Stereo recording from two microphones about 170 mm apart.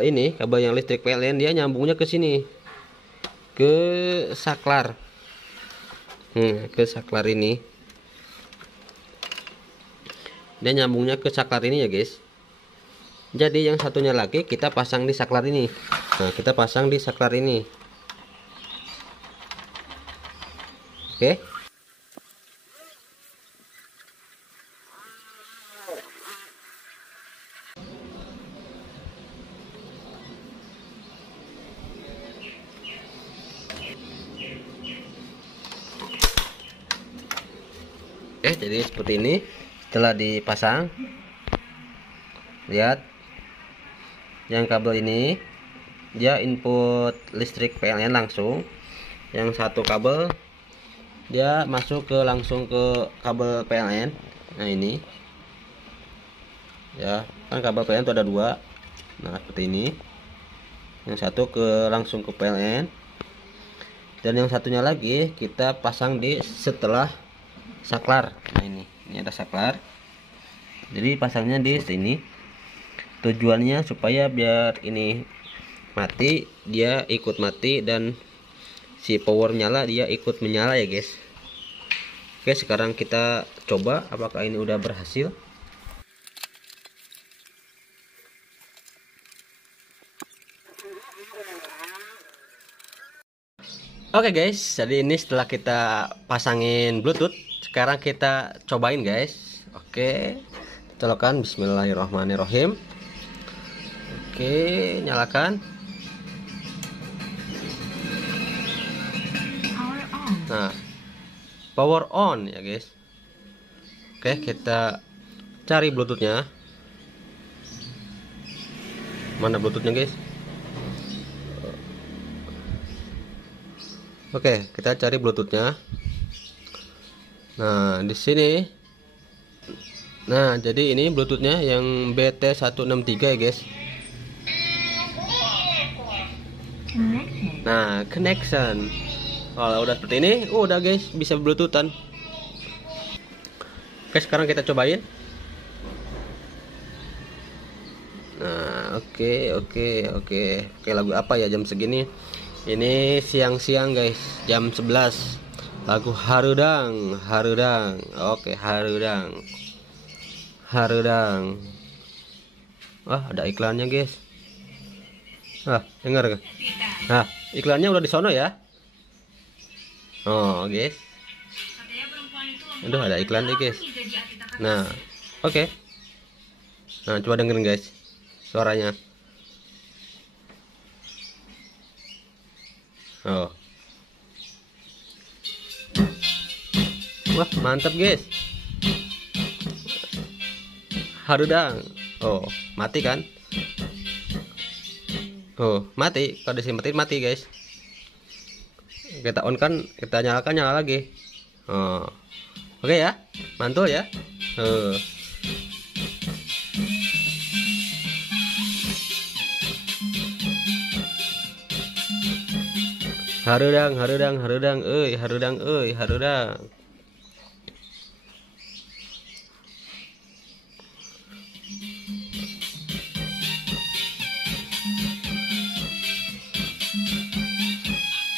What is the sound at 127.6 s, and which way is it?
A man's voice, 20° right (ahead or behind).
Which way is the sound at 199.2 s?
10° right (ahead or behind).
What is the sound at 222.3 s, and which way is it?
Music, 5° right (ahead or behind).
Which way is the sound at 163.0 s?
10° right (ahead or behind).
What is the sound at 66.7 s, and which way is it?
Speech, 20° right (ahead or behind).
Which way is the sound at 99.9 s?
10° left (ahead or behind).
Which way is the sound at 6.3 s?
Centre (ahead or behind).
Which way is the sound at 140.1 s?
10° right (ahead or behind).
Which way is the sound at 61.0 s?
15° right (ahead or behind).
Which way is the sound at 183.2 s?
5° right (ahead or behind).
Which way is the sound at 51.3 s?
25° right (ahead or behind).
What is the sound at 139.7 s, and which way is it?
Speech, 5° left (ahead or behind).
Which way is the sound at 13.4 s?
Centre (ahead or behind).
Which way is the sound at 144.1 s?
5° right (ahead or behind).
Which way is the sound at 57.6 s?
15° right (ahead or behind).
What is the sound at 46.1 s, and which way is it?
Speech, 20° right (ahead or behind).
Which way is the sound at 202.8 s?
5° right (ahead or behind).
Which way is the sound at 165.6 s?
10° right (ahead or behind).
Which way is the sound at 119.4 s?
Centre (ahead or behind).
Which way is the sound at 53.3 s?
15° right (ahead or behind).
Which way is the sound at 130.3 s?
10° right (ahead or behind).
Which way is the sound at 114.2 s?
Centre (ahead or behind).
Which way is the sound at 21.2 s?
10° right (ahead or behind).